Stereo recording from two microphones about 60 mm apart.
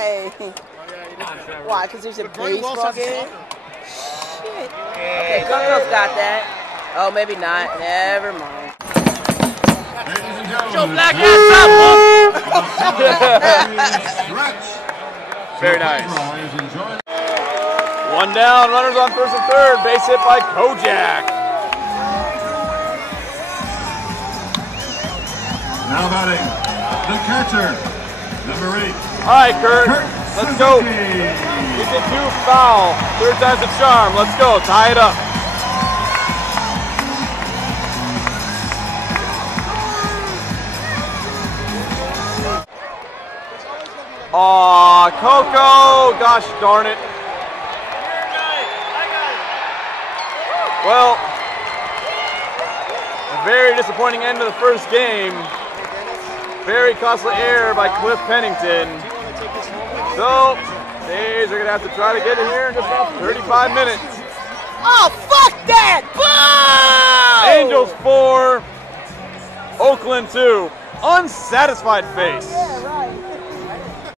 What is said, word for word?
Hey. Why? Because there's a baseball game? Shit. Okay, Coco's got that. Oh, maybe not. Never mind. Show black ass up, Very nice. One down, runners on first and third. Base hit by Kojak. Now batting, the catcher, number eight. All right, Kurt, Kurt let's Suzuki. Go. He's in two, foul. Third time's a charm. Let's go, tie it up. Aw, Coco! Gosh darn it. Well, a very disappointing end to the first game. Very costly error by Cliff Pennington. So, A's are going to have to try to get it here in just about thirty-five minutes. Oh, fuck that! Boo! Angels four, Oakland two. Unsatisfied face.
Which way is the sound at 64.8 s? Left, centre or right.
Right.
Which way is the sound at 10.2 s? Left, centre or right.
Centre.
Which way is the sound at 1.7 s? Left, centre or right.
Right.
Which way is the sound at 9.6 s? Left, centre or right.
Right.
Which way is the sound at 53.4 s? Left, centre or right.
Left.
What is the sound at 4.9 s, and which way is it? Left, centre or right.
Speech, right.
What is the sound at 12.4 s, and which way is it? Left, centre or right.
A man's voice, centre.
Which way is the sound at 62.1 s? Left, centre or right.
Right.